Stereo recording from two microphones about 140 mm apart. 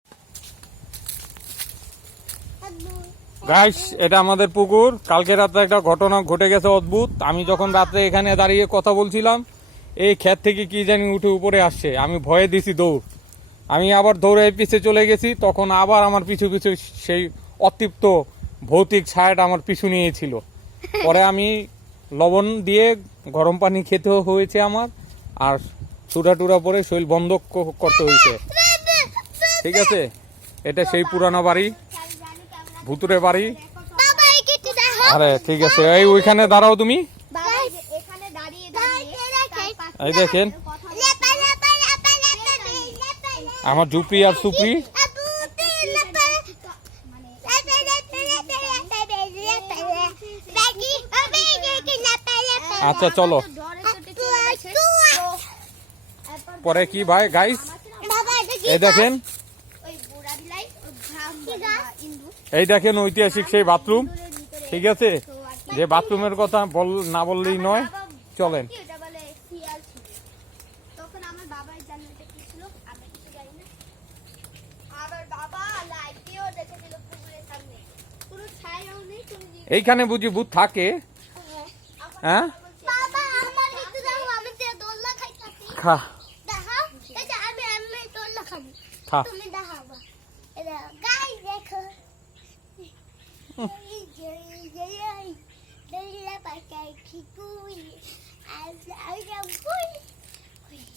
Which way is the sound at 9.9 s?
35° left (ahead or behind).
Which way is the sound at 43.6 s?
55° left (ahead or behind).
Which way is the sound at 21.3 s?
25° left (ahead or behind).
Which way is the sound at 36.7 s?
45° left (ahead or behind).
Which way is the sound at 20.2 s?
35° left (ahead or behind).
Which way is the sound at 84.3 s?
5° left (ahead or behind).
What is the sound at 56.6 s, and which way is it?
Speech, 20° left (ahead or behind).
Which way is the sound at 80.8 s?
15° left (ahead or behind).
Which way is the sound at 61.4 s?
90° right.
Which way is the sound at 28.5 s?
75° right (ahead or behind).